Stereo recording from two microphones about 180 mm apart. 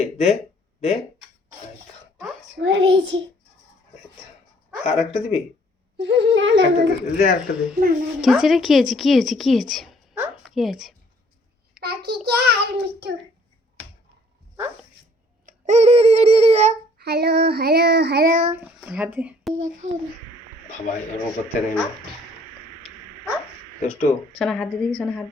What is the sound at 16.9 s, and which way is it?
Child singing, 65° right (ahead or behind).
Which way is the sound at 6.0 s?
90° right.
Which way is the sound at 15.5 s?
40° right (ahead or behind).